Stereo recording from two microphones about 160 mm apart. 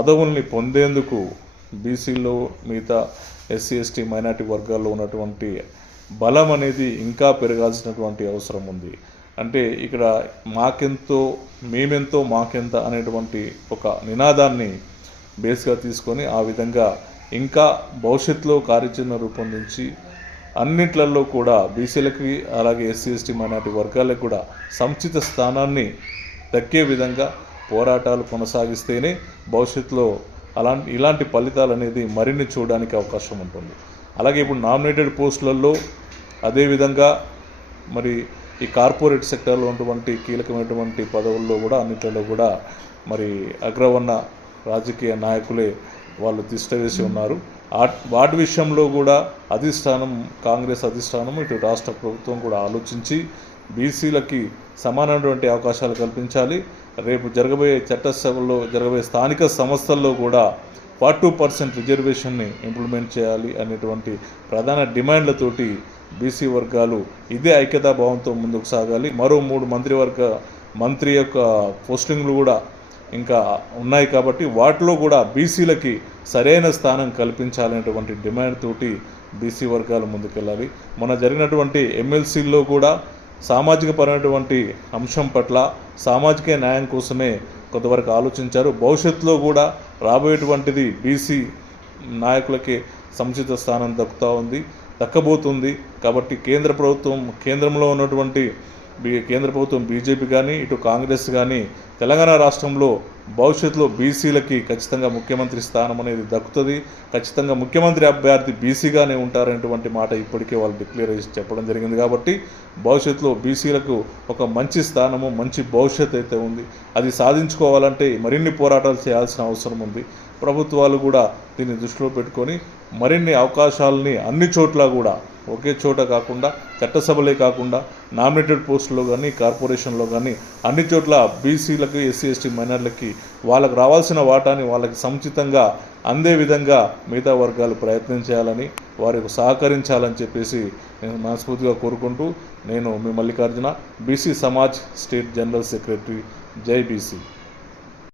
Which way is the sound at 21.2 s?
20° right (ahead or behind).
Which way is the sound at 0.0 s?
20° right (ahead or behind).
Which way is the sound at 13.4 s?
20° right (ahead or behind).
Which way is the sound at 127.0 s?
20° right (ahead or behind).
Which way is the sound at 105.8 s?
25° right (ahead or behind).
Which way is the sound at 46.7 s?
20° right (ahead or behind).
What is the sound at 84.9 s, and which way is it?
Speech, 25° right (ahead or behind).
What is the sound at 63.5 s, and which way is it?
A man's voice, 20° right (ahead or behind).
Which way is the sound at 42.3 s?
25° right (ahead or behind).